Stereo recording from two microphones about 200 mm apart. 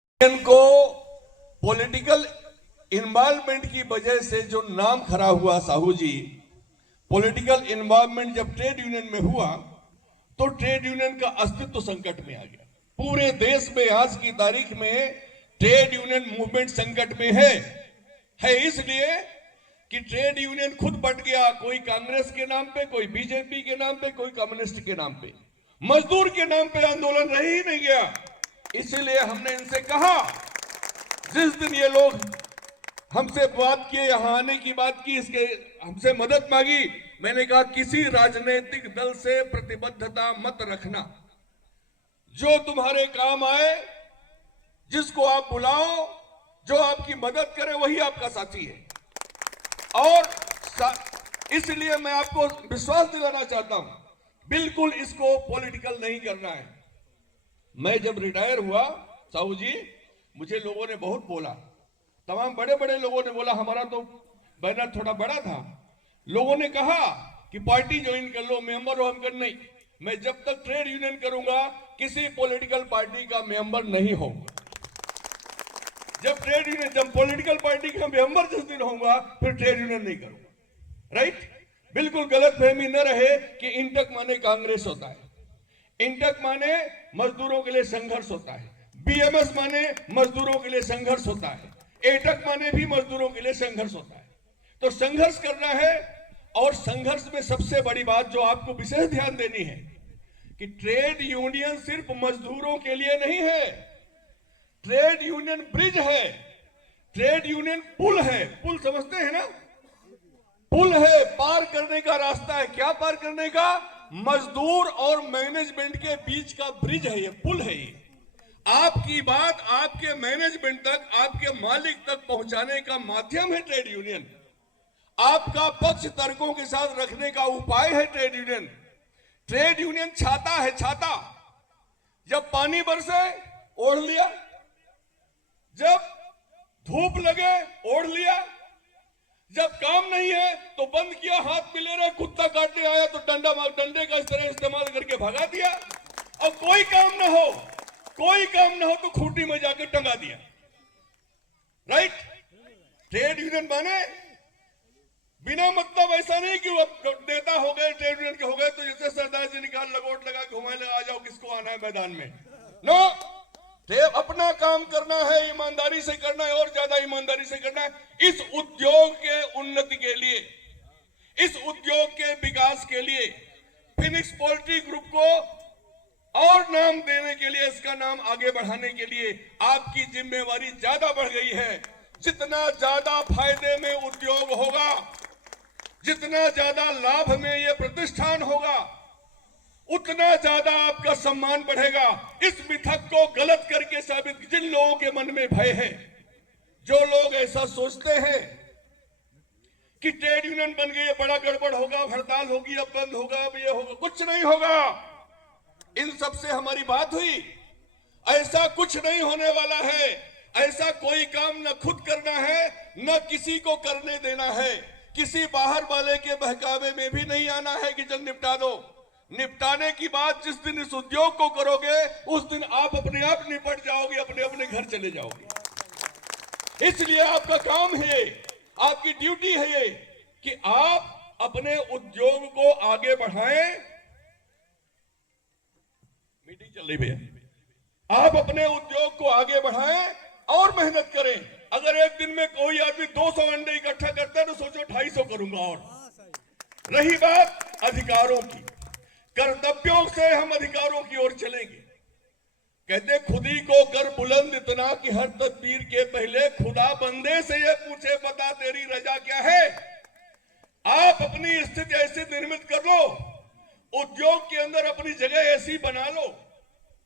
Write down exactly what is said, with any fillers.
को political involvement की वजह से जो नाम खराब हुआ साहू जी, पॉलिटिकल इन्वॉल्वमेंट जब ट्रेड यूनियन में हुआ तो ट्रेड यूनियन का अस्तित्व तो संकट में आ गया। पूरे देश में आज की तारीख में ट्रेड यूनियन मूवमेंट संकट में है है इसलिए कि ट्रेड यूनियन खुद बट गया, कोई कांग्रेस के नाम पे, कोई बीजेपी के नाम पे, कोई कम्युनिस्ट के नाम पे, मजदूर के नाम पे आंदोलन रह ही नहीं गया। इसीलिए हमने इनसे कहा, जिस दिन ये लोग हमसे बात किए, यहां आने की बात की, इसके हमसे मदद मांगी, मैंने कहा किसी राजनीतिक दल से प्रतिबद्धता मत रखना, जो तुम्हारे काम आए, जिसको आप बुलाओ, जो आपकी मदद करे, वही आपका साथी है। और इसलिए मैं आपको विश्वास दिलाना चाहता हूं, बिल्कुल इसको पॉलिटिकल नहीं करना है। मैं जब रिटायर हुआ साहू जी, मुझे लोगों ने बहुत बोला, तमाम बड़े बड़े लोगों ने बोला, हमारा तो बैनर थोड़ा बड़ा था, लोगों ने कहा कि पार्टी ज्वाइन कर लो, मेंबर हो। हम कर नहीं, मैं जब तक ट्रेड यूनियन करूंगा किसी पॉलिटिकल पार्टी का मेंबर नहीं होऊंगा। जब ट्रेड यूनियन जब पॉलिटिकल पार्टी का मेंबर जिस दिन होऊंगा फिर ट्रेड यूनियन नहीं करूंगा। राइट? बिल्कुल गलत फहमी न रहे कि इंटक माने कांग्रेस होता है, इंटक माने मजदूरों के लिए संघर्ष होता है, बीएमएस माने मजदूरों के लिए संघर्ष होता है, एटक माने भी मजदूरों के लिए संघर्ष होता है। तो संघर्ष करना है, और संघर्ष में सबसे बड़ी बात जो आपको विशेष ध्यान देनी है कि ट्रेड यूनियन सिर्फ मजदूरों के लिए नहीं है, ट्रेड यूनियन ब्रिज है, ट्रेड यूनियन पुल है। पुल समझते हैं ना? पुल है, पार करने का रास्ता है। क्या पार करने का? मजदूर और मैनेजमेंट के बीच का ब्रिज है, ये पुल है। ये आपकी बात आपके मैनेजमेंट तक, आपके मालिक तक पहुंचाने का माध्यम है ट्रेड यूनियन। आपका पक्ष तर्कों के साथ रखने का उपाय है ट्रेड यूनियन। ट्रेड यूनियन छाता है, छाता। जब पानी बरसे ओढ़ लिया, जब धूप लगे ओढ़ लिया, जब काम नहीं है तो बंद किया, हाथ मिले रहे, कुत्ता काटने आया तो डंडा मार डंडे का इस तरह इस्तेमाल करके भगा दिया, और कोई काम ना हो कोई काम ना हो तो खूंटी में जाकर टंगा दिया। राइट? ट्रेड यूनियन माने बिना मतलब ऐसा नहीं कि वो नेता हो गए, ट्रेड यूनियन के हो गए तो जैसे सरदार जी निकाल लगोट लगा घुमाए लगा, आ जाओ किसको आना है मैदान में। नो, अपना काम करना है, ईमानदारी से करना है, और ज्यादा ईमानदारी से करना है। इस उद्योग के उन्नति के लिए, इस उद्योग के विकास के लिए, फिनिक्स पोल्ट्री ग्रुप को और नाम देने के लिए, इसका नाम आगे बढ़ाने के लिए आपकी जिम्मेवारी ज्यादा बढ़ गई है। जितना ज्यादा फायदे में उद्योग होगा, जितना ज्यादा लाभ में ये प्रतिष्ठान होगा, उतना ज्यादा आपका सम्मान बढ़ेगा। इस मिथक को गलत करके साबित, जिन लोगों के मन में भय है, जो लोग ऐसा सोचते हैं कि ट्रेड यूनियन बन गई, बड़ा गड़बड़ होगा, हड़ताल होगी, अब बंद होगा, अब ये होगा, कुछ नहीं होगा। इन सब से हमारी बात हुई, ऐसा कुछ नहीं होने वाला है। ऐसा कोई काम न खुद करना है, न किसी को करने देना है। किसी बाहर वाले के बहकावे में भी नहीं आना है कि चल निपटा दो। निपटाने की बात जिस दिन इस उद्योग को करोगे, उस दिन आप अपने आप निपट जाओगे, अपने अपने घर चले जाओगे। इसलिए आपका काम है, आपकी ड्यूटी है ये कि आप अपने उद्योग को आगे बढ़ाएं। मीटिंग चल रही भैया। आप अपने उद्योग को आगे बढ़ाएं और मेहनत करें। अगर एक दिन में कोई आदमी दो सौ अंडे इकट्ठा करता है तो सोचो ढाई सौ करूंगा। और रही बात अधिकारों की, कर्तव्यों से हम अधिकारों की ओर चलेंगे। कहते खुदी को कर बुलंद इतना कि हर तदबीर के पहले खुदा बंदे से ये पूछे बता तेरी रजा क्या है। आप अपनी स्थिति ऐसी निर्मित कर लो, उद्योग के अंदर अपनी जगह ऐसी बना लो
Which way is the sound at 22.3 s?
40° right (ahead or behind).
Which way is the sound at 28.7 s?
20° right (ahead or behind).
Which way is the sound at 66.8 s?
35° right (ahead or behind).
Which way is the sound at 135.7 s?
40° right (ahead or behind).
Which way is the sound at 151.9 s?
40° right (ahead or behind).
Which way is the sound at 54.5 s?
45° right (ahead or behind).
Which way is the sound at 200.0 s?
40° right (ahead or behind).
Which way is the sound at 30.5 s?
50° left (ahead or behind).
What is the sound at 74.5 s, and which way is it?
Crumpling, 30° left (ahead or behind).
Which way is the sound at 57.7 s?
25° right (ahead or behind).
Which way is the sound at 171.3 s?
40° right (ahead or behind).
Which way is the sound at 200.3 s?
40° right (ahead or behind).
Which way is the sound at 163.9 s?
20° right (ahead or behind).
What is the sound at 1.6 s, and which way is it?
A man's voice, 20° right (ahead or behind).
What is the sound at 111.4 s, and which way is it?
A man's voice, 25° right (ahead or behind).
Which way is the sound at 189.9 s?
50° right (ahead or behind).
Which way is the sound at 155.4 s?
40° right (ahead or behind).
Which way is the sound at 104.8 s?
15° right (ahead or behind).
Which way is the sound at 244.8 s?
45° right (ahead or behind).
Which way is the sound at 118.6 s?
50° left (ahead or behind).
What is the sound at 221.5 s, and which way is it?
A man's voice, 10° right (ahead or behind).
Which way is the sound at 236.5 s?
40° right (ahead or behind).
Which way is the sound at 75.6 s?
35° left (ahead or behind).